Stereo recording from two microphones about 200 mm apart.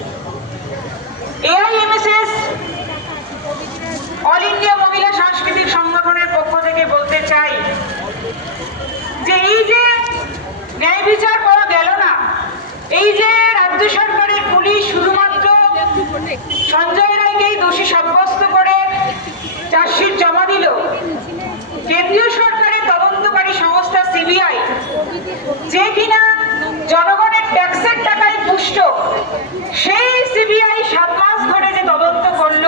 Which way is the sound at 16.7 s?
45° left (ahead or behind).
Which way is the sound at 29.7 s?
55° left (ahead or behind).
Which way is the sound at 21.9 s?
50° left (ahead or behind).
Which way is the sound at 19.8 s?
50° left (ahead or behind).